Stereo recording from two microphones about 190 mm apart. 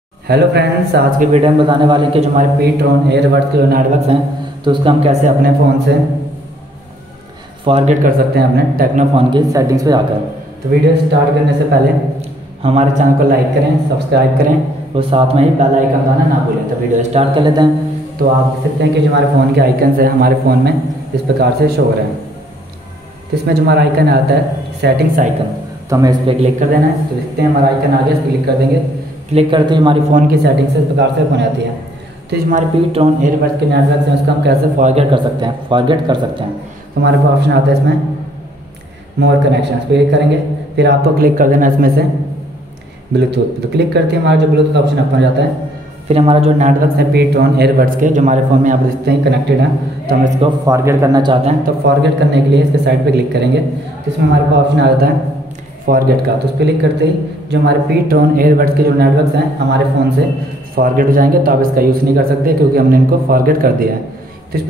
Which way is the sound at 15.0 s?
30° right (ahead or behind).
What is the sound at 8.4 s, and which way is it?
A man's voice, 50° right (ahead or behind).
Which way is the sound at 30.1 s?
50° right (ahead or behind).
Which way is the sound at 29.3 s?
30° right (ahead or behind).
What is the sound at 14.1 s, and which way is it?
A man's voice, 60° right (ahead or behind).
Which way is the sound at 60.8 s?
45° right (ahead or behind).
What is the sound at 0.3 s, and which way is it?
A man's voice, 60° right (ahead or behind).